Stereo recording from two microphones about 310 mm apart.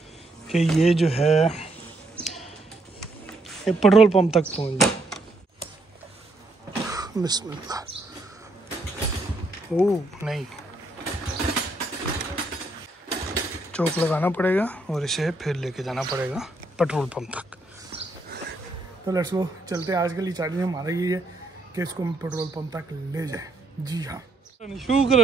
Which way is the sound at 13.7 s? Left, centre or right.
Centre.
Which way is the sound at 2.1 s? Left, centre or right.
Centre.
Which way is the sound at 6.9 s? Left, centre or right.
Centre.